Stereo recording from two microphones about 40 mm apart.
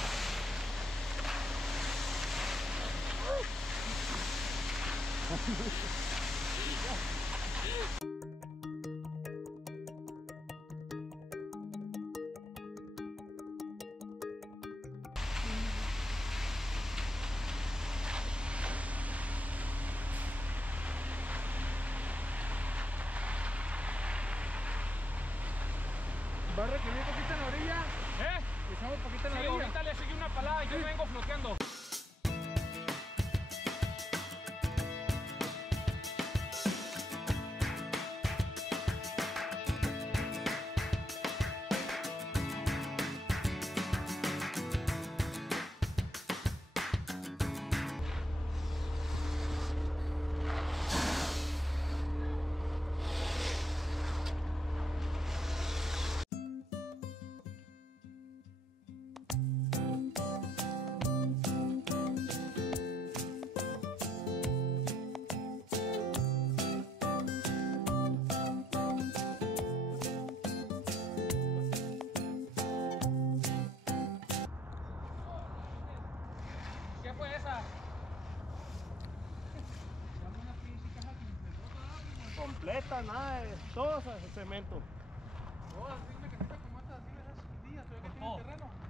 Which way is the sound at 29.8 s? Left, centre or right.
Right.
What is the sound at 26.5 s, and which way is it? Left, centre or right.
Speech, right.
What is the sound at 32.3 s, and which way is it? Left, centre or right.
Music, centre.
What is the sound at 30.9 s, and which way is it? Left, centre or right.
Speech, centre.